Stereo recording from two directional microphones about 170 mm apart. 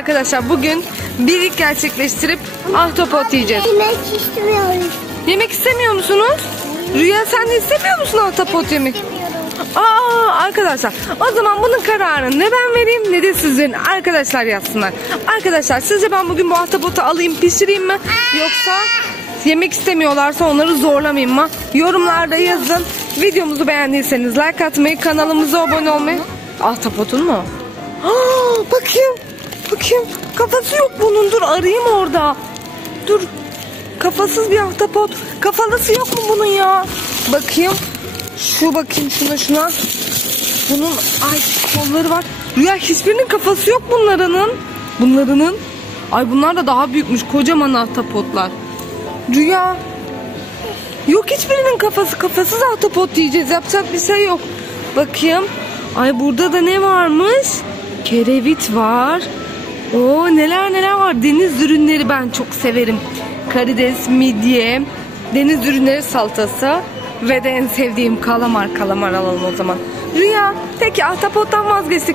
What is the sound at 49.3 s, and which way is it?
Speech, 20° right (ahead or behind).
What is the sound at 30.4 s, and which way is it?
A woman's voice, 5° left (ahead or behind).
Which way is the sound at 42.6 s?
5° right (ahead or behind).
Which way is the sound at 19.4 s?
Centre (ahead or behind).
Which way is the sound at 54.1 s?
15° right (ahead or behind).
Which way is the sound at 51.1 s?
5° right (ahead or behind).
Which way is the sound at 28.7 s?
10° right (ahead or behind).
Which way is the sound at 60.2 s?
Centre (ahead or behind).